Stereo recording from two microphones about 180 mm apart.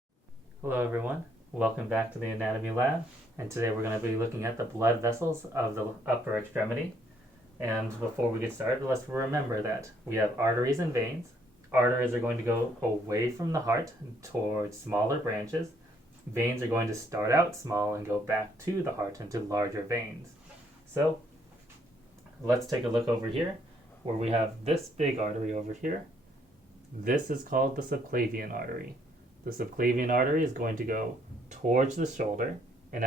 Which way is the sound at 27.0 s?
50° right (ahead or behind).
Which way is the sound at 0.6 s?
10° right (ahead or behind).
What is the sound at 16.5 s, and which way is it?
Speech, 15° right (ahead or behind).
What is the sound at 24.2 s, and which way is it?
Speech, 35° right (ahead or behind).